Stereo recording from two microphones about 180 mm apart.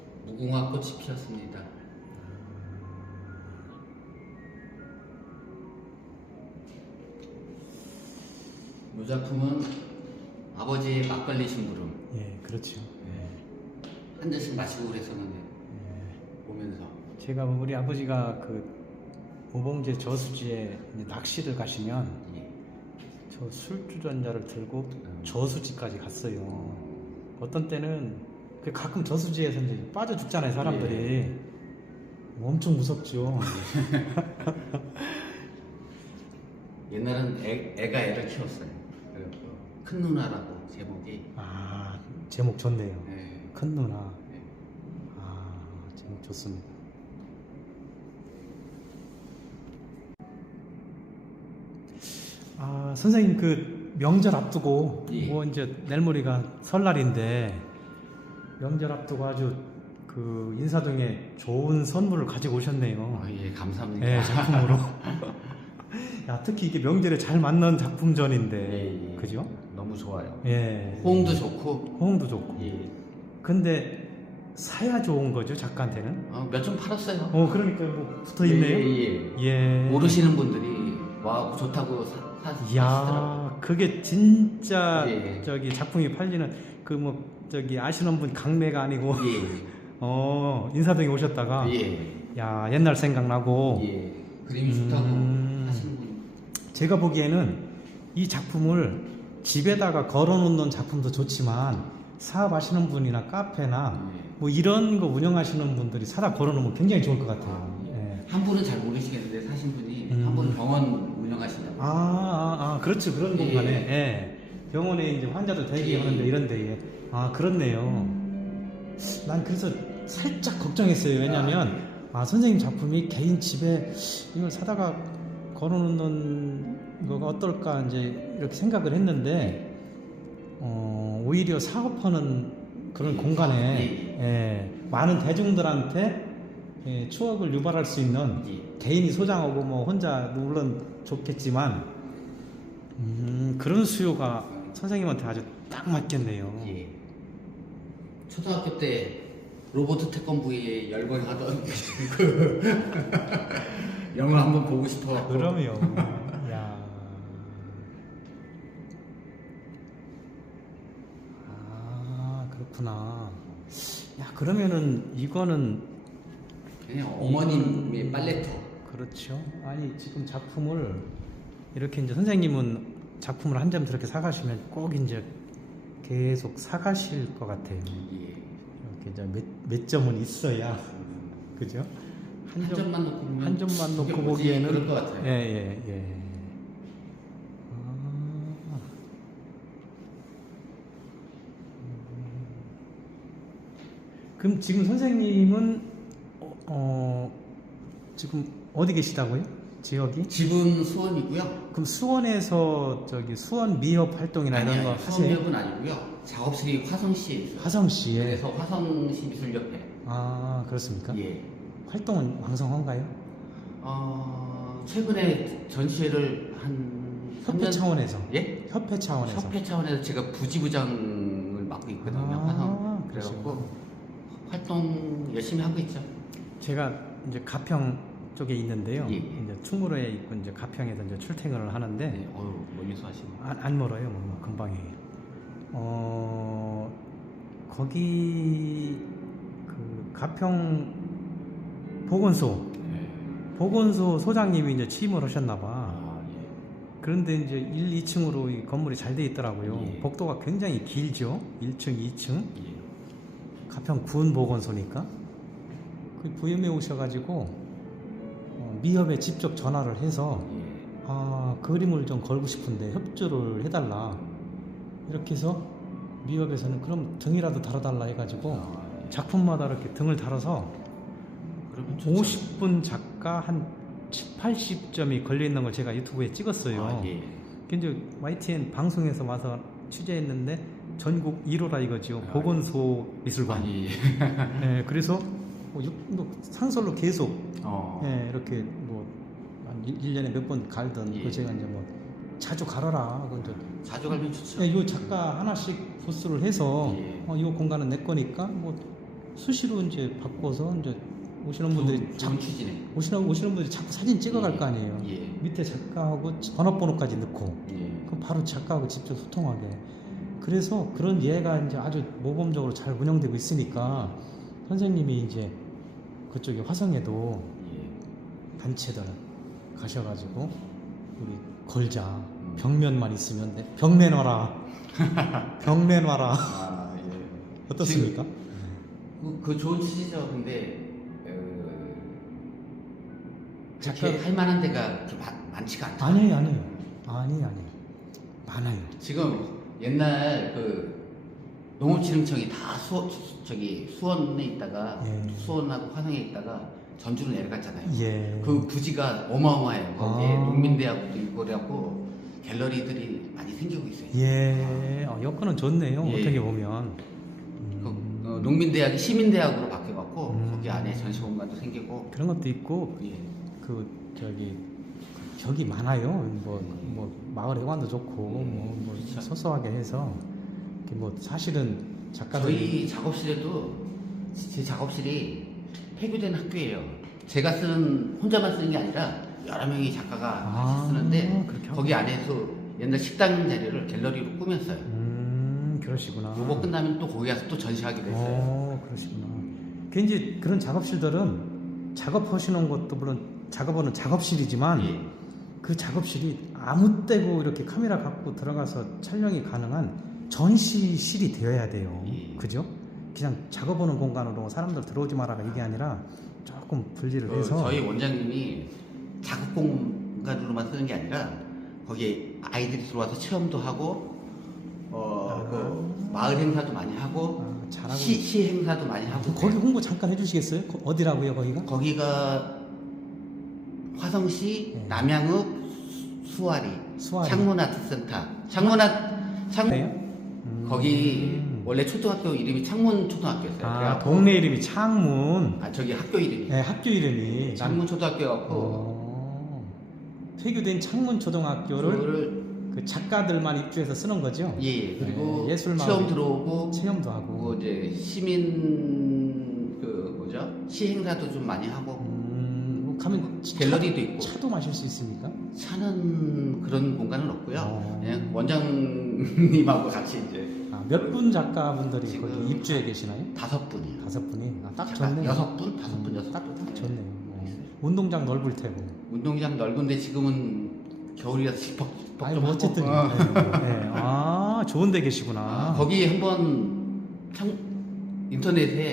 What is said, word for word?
무궁화꽃이 피었습니다. 이 작품은 아버지의 막걸리 심부름. 예, 그렇죠. 예. 한 잔씩 마시고 그랬었는데 예. 보면서 제가 우리 아버지가 그 오봉제 저수지에 낚시를 가시면 예. 저 술주전자를 들고 음. 저수지까지 갔어요. 어떤 때는 가끔 저수지에서 이제 빠져 죽잖아요, 사람들이. 예. 엄청 무섭죠. 옛날엔 애, 애가 애를 키웠어요. 큰 누나라고 제목이. 아, 제목 좋네요. 네. 큰 누나. 네. 아, 제목 좋습니다. 아, 선생님 그 명절 앞두고 예. 뭐 이제 내일모레가 설날인데 명절 앞두고 아주 그 인사동에 좋은 선물을 가지고 오셨네요. 아, 예, 감사합니다. 네, 작품으로. 야, 특히 이게 명절에 잘 맞는 작품전인데, 예, 예. 그죠? 너무 좋아요. 예. 호응도 좋고, 호응도 좋고. 예. 근데 사야 좋은 거죠, 작가한테는? 어, 몇 점 팔았어요. 어, 그러니까 뭐 붙어 있네요. 예, 예, 예. 예. 모르시는 분들이 와 좋다고 사, 사, 사시더라고요. 그게 진짜 예. 저기 작품이 팔리는 그 뭐 저기 아시는 분 강매가 아니고. 예. 어, 인사동에 오셨다가. 예. 야, 옛날 생각나고. 예. 그림이 좋다고 음, 하시는 분. 제가 보기에는 이 작품을 집에다가 걸어놓는 작품도 좋지만 사업하시는 분이나 카페나 네. 뭐 이런 거 운영하시는 분들이 사다 걸어놓으면 굉장히 좋을 것 같아요. 아, 예. 네. 한 분은 잘 모르시겠는데 사신 분이 음. 한 분은 병원 운영하신다고. 아, 아, 아 그렇죠. 그런 예. 공간에 예. 병원에 이제 환자들 대기하는데 예. 이런데 예. 아 그렇네요. 음. 난 그래서 살짝 걱정했어요. 왜냐면 아, 선생님 작품이 개인 집에 이걸 사다가 걸어놓는 거가 어떨까 이제 이렇게 생각을 했는데 어, 오히려 사업하는 그런 네, 공간에 네. 예, 많은 대중들한테 예, 추억을 유발할 수 있는 네. 개인이 소장하고 뭐 혼자 물론 좋겠지만 음, 그런 수요가 선생님한테 아주 딱 맞겠네요. 예. 초등학교 때 로봇 태권부에 열광하던 그 영화 한번 보고 싶어. 그럼요. 야. 아, 그렇구나. 야, 그러면은 이거는 그냥 어머님의 이건... 빨래터. 그렇죠. 아니, 지금 작품을 이렇게 이제 선생님은 작품을 한 점 저렇게 사가시면 꼭 이제 계속 사가실 것 같아요. 예. 이렇게 몇, 몇 점은 있어야. 음. 그죠? 한, 한 점만 놓고 보면 한 점만 놓고 보기에는 그럴 것 같아요. 예, 예, 예. 아. 음. 그럼 지금 선생님은 어, 어 지금 어디 계시다고요? 지역이? 집은 수원이고요. 그럼 수원에서 저기 수원 미협 활동이나 아니, 이런 거 하세요? 수원 미협은 아니고요. 작업실이 화성시에 있어요. 화성시에? 그래서 화성시 미술협회. 아, 그렇습니까? 예. 활동은 왕성한가요? 어, 최근에 전시회를 한 협회 삼 년... 차원에서? 예? 협회 차원에서? 협회 차원에서 제가 부지부장을 맡고 있거든요. 아, 화성. 그래갖고 활동 열심히 하고 있죠. 제가 이제 가평 쪽에 있는데요. 예, 예. 이제 충무로에 있고 이제 가평에서 이제 출퇴근을 하는데. 네, 어유 멀리서 하시네. 안, 안 멀어요, 뭐 금방이에요. 어 거기 그 가평 보건소 네. 보건소 소장님이 이제 취임을 하셨나봐. 아, 예. 그런데 이제 일, 이 층으로 이 건물이 잘 돼 있더라고요. 예. 복도가 굉장히 길죠. 일 층, 이 층. 예. 가평 군보건소니까 그 부임에 오셔가지고 어, 미협에 직접 전화를 해서 아, 그림을 좀 걸고 싶은데 협조를 해달라 이렇게 해서 미협에서는 그럼 등이라도 달아달라 해가지고 작품마다 이렇게 등을 달아서 오십 분 작가 한 칠십, 팔십 점이 걸려있는 걸 제가 유튜브에 찍었어요. 아, 예. 근데 와이티엔 방송에서 와서 취재했는데 전국 일 호라 이거죠. 아, 보건소 예. 미술관. 아, 예. 네, 그래서 뭐, 뭐 상설로 계속 어. 네, 이렇게 뭐 한 일 년에 몇 번 갈던 예. 그 제가 이제 뭐 자주 갈아라. 이제 자주 갈면 좋죠. 네, 이 작가 하나씩 부스를 해서 예. 어, 이 공간은 내 거니까 뭐 수시로 이제 바꿔서 이제 오시는 분들이 두, 자꾸 오시는 오시는 분들이 자꾸 사진 찍어갈 예. 거 아니에요. 예. 밑에 작가하고 전화번호까지 넣고 예. 그럼 바로 작가하고 직접 소통하게. 그래서 그런 예가 이제 아주 모범적으로 잘 운영되고 있으니까 선생님이 이제 그쪽에 화성에도 예. 단체들 가셔가지고 우리 걸자. 음. 벽면만 있으면 돼. 벽 내놔라. 벽 내놔라. 아, 예. 어떻습니까? 그, 그 좋은 취지죠. 근데 그렇게 할 만한 데가 많지가 않다. 아니에요, 아니에요. 아니, 아니에요. 많아요. 지금 옛날 그 농업진흥청이 다 수, 저기 수원에 있다가 예. 수원하고 화성에 있다가 전주로 내려갔잖아요. 예. 그 부지가 어마어마해요. 거기에 아. 농민대학도 있고 그래갖고 갤러리들이 많이 생기고 있어요. 예, 아. 여건은 좋네요. 예. 어떻게 보면. 음. 그, 어, 농민대학이 시민대학으로 바뀌어갖고 음. 거기 안에 전시공간도 생기고 그런 것도 있고. 예. 그 저기 벽이 많아요. 뭐, 뭐 마을 회관도 좋고 네, 뭐, 뭐 그렇죠. 소소하게 해서 뭐 사실은 작가들이 저희 작업실에도 제 작업실이 폐교된 학교예요. 제가 쓰는 혼자만 쓰는 게 아니라 여러 명이 작가가 아, 같이 쓰는데 거기 안에서 옛날 식당 자리를 갤러리로 꾸몄어요. 음, 그러시구나. 요거 끝나면 또 거기 가서 또 전시하기로 했어요. 어, 그러시구나. 이제 그런 작업실들은 작업하시는 것도 물론 작업하는 작업실이지만 예. 그 작업실이 아무 때고 이렇게 카메라 갖고 들어가서 촬영이 가능한 전시실이 되어야 돼요. 예. 그죠? 그냥 작업하는 공간으로 사람들 들어오지 마라가 이게 아니라 조금 분리를 그 해서 저희 원장님이 작업 공간으로만 쓰는 게 아니라 거기에 아이들이 들어와서 체험도 하고 어, 아, 그 마을 행사도 많이 하고 아, 시, 시 행사도 많이 하고 거기 홍보 잠깐 해주시겠어요? 어디라고요 거기가? 거기가 화성시 네. 남양읍 수아리, 수아리. 창문아트센터 창문아 창 음. 거기 음. 원래 초등학교 이름이 창문 초등학교였어요. 아, 동네 이름이 창문. 아 저기 학교 이름이. 네, 학교 이름이 창문 초등학교였고 어. 폐교된 창문 초등학교를 그 작가들만 입주해서 쓰는 거죠. 예. 그리고 네, 예술마을 체험 들어오고 체험도 하고 뭐 이제 시민 그 뭐죠 시행사도 좀 많이 하고. 음, 가면 갤러리도 차, 있고. 차도 마실 수 있습니까? 차는 그런 공간은 없고요. 어. 그냥 원장님하고 같이 이제. 아, 몇 분 작가분들이 거기 입주해 계시나요? 다섯 분이요. 다섯 분이. 아, 딱 좋네요. 여섯 분, 다섯 분, 여섯 딱, 분. 딱 좋네요. 어. 운동장 넓을 테고. 운동장 넓은데 지금은 겨울이라서 짚어. 아니 뭐 어쨌든. 네, 네. 아 좋은데 계시구나. 아, 거기 한번 참 인터넷에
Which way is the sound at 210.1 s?
20° right (ahead or behind).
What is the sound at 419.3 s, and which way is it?
Speech, 20° right (ahead or behind).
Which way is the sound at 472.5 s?
25° right (ahead or behind).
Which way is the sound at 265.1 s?
25° right (ahead or behind).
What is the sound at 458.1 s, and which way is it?
Music, 5° right (ahead or behind).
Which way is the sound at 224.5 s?
Centre (ahead or behind).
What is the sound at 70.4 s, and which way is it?
A man's voice, 15° left (ahead or behind).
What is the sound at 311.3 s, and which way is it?
A man's voice, 25° right (ahead or behind).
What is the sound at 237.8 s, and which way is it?
A man's voice, 15° left (ahead or behind).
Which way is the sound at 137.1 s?
25° right (ahead or behind).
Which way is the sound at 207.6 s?
25° right (ahead or behind).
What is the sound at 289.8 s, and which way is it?
A man's voice, 25° right (ahead or behind).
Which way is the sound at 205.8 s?
65° right (ahead or behind).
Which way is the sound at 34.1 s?
10° right (ahead or behind).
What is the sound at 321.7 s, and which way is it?
A man's voice, 25° right (ahead or behind).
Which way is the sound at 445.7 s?
5° right (ahead or behind).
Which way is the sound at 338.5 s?
20° right (ahead or behind).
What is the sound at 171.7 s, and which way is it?
A man's voice, 5° left (ahead or behind).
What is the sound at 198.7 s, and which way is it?
Speech, 15° right (ahead or behind).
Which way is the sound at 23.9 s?
10° right (ahead or behind).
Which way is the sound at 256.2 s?
25° right (ahead or behind).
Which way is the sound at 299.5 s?
25° right (ahead or behind).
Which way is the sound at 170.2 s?
20° left (ahead or behind).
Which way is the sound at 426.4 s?
5° right (ahead or behind).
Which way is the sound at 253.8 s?
15° right (ahead or behind).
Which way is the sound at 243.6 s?
15° left (ahead or behind).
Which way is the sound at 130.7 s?
15° right (ahead or behind).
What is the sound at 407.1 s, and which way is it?
A man's voice, 20° left (ahead or behind).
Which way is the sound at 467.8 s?
20° right (ahead or behind).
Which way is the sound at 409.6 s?
Centre (ahead or behind).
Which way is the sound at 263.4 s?
25° right (ahead or behind).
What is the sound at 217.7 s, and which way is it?
A woman's voice, 25° right (ahead or behind).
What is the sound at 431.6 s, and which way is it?
Speech, 10° left (ahead or behind).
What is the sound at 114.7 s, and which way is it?
A man's voice, 20° right (ahead or behind).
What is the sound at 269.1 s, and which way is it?
A man's voice, 5° left (ahead or behind).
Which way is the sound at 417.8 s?
5° right (ahead or behind).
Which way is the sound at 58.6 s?
20° left (ahead or behind).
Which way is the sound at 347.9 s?
20° right (ahead or behind).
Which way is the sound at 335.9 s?
25° right (ahead or behind).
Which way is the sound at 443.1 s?
20° right (ahead or behind).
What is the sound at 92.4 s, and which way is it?
Speech, 5° left (ahead or behind).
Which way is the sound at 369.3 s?
20° right (ahead or behind).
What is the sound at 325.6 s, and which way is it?
A man's voice, 20° right (ahead or behind).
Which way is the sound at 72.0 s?
10° left (ahead or behind).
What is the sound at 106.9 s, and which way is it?
A man's voice, 20° right (ahead or behind).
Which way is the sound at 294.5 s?
25° right (ahead or behind).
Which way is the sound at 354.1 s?
15° right (ahead or behind).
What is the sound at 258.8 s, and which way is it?
A man's voice, 25° right (ahead or behind).